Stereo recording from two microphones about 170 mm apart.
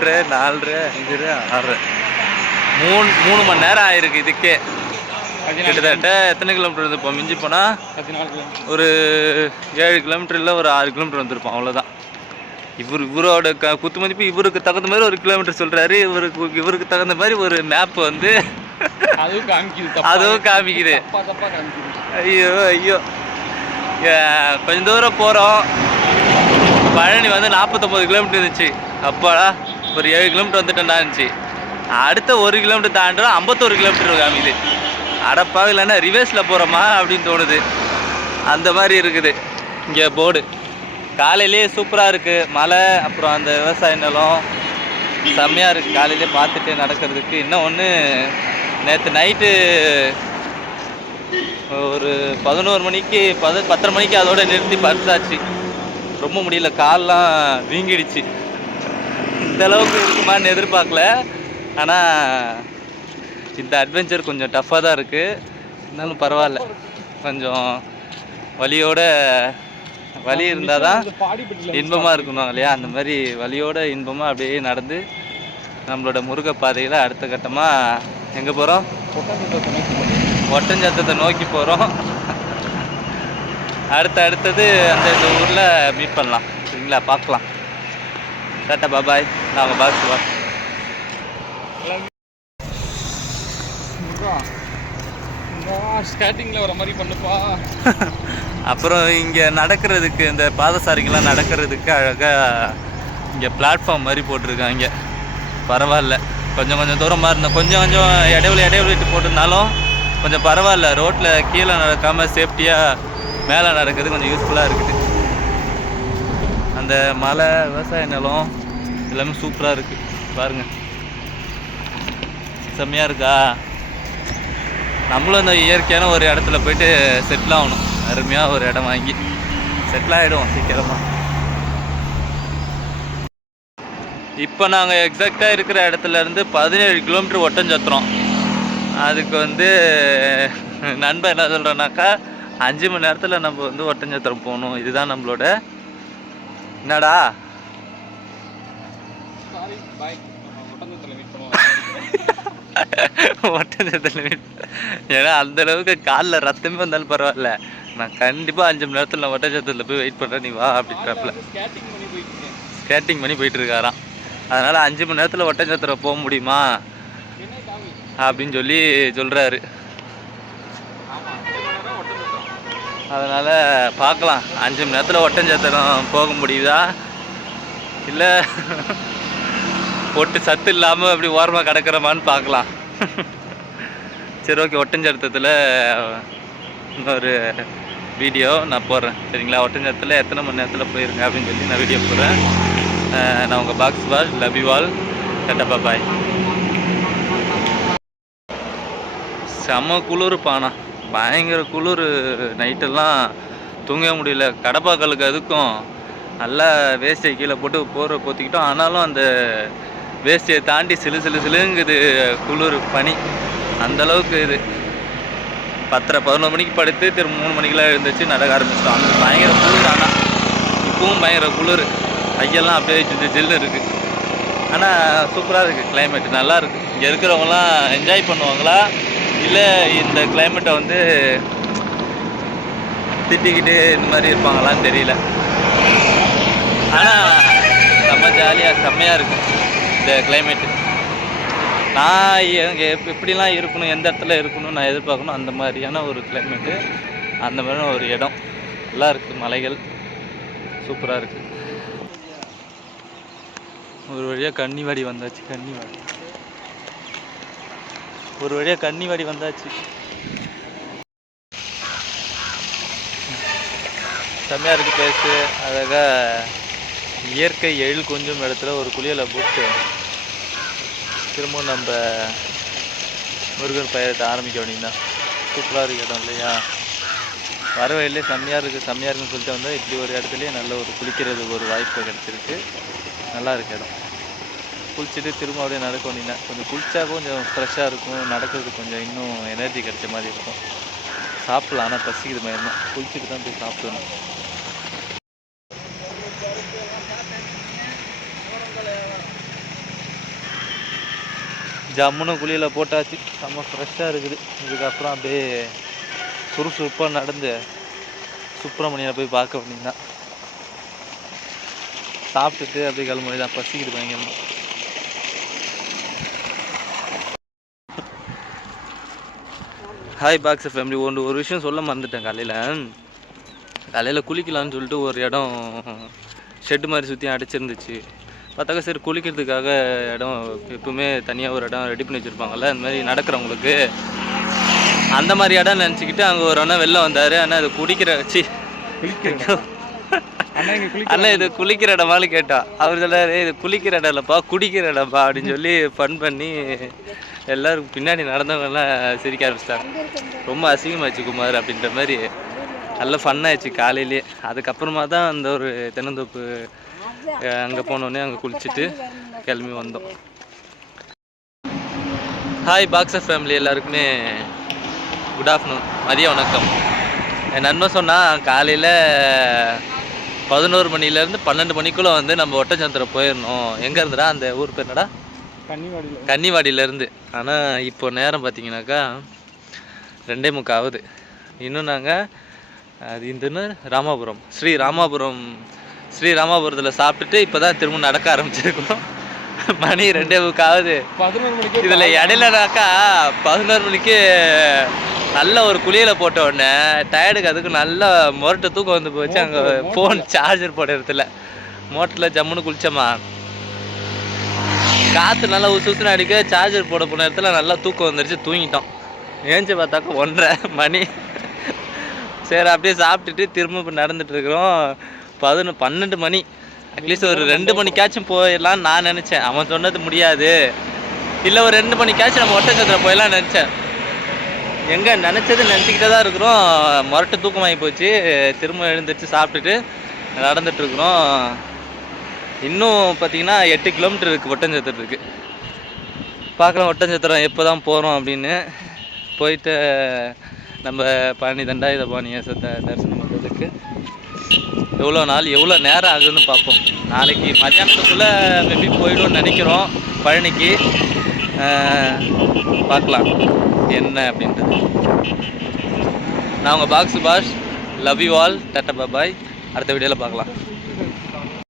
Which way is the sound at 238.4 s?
5° left (ahead or behind).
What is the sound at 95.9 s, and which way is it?
Speech, 75° left (ahead or behind).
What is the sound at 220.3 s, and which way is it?
Vehicle, 35° left (ahead or behind).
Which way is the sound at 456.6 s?
5° right (ahead or behind).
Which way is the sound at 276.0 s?
40° right (ahead or behind).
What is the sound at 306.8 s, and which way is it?
Speech, 5° right (ahead or behind).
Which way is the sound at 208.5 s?
20° left (ahead or behind).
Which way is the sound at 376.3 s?
Centre (ahead or behind).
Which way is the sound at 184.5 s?
10° left (ahead or behind).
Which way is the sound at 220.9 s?
40° left (ahead or behind).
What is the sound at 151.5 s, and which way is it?
Speech, 15° left (ahead or behind).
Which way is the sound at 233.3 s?
15° left (ahead or behind).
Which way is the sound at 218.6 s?
20° right (ahead or behind).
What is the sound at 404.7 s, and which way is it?
Vehicle, 25° right (ahead or behind).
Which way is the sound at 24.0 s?
10° left (ahead or behind).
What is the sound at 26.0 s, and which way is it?
Vehicle, 40° right (ahead or behind).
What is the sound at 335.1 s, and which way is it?
Speech, centre (ahead or behind).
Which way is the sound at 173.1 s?
10° left (ahead or behind).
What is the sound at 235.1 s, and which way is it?
Vehicle, 20° right (ahead or behind).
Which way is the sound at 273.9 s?
Centre (ahead or behind).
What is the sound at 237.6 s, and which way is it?
Music, 60° right (ahead or behind).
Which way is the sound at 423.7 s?
85° right.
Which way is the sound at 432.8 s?
10° right (ahead or behind).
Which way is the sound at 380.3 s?
Centre (ahead or behind).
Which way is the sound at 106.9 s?
30° right (ahead or behind).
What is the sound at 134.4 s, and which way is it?
Speech, centre (ahead or behind).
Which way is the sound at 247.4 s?
10° left (ahead or behind).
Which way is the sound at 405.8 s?
5° right (ahead or behind).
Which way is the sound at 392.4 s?
Centre (ahead or behind).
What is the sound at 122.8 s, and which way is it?
Speech, centre (ahead or behind).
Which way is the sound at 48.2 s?
65° right (ahead or behind).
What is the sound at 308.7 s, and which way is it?
Speech, centre (ahead or behind).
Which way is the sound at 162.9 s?
10° left (ahead or behind).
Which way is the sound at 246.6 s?
75° right (ahead or behind).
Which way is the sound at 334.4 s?
20° right (ahead or behind).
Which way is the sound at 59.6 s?
10° left (ahead or behind).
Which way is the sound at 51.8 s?
10° left (ahead or behind).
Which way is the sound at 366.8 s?
90° right.